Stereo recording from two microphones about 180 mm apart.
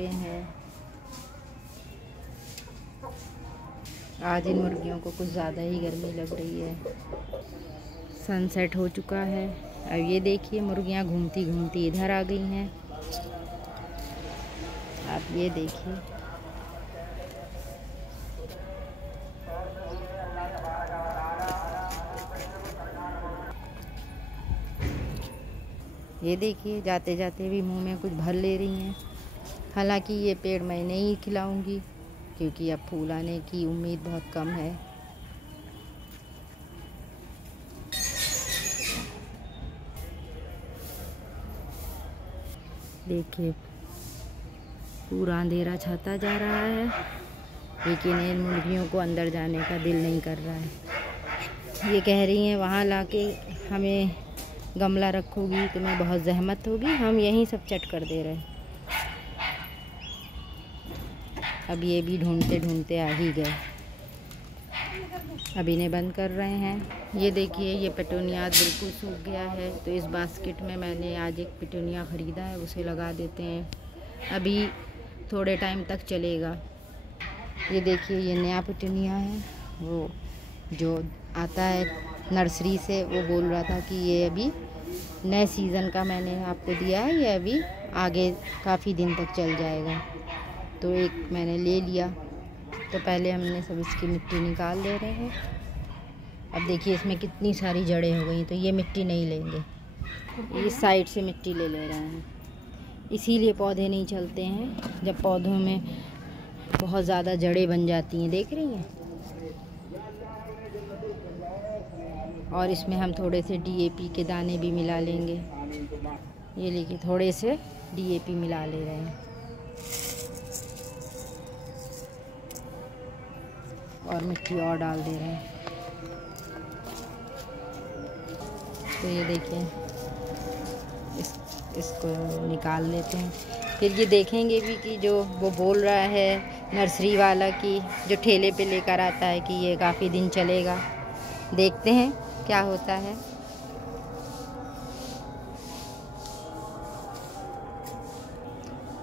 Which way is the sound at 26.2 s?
5° right (ahead or behind).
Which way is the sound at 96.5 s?
Centre (ahead or behind).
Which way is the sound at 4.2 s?
Centre (ahead or behind).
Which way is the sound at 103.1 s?
25° left (ahead or behind).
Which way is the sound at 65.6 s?
20° left (ahead or behind).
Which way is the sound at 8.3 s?
5° left (ahead or behind).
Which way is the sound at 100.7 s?
25° left (ahead or behind).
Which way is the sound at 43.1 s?
10° right (ahead or behind).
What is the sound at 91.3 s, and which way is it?
A woman's voice, centre (ahead or behind).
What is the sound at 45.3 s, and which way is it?
Speech, centre (ahead or behind).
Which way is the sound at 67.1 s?
Centre (ahead or behind).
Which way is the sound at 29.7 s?
Centre (ahead or behind).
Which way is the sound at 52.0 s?
Centre (ahead or behind).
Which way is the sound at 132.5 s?
Centre (ahead or behind).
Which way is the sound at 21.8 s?
35° left (ahead or behind).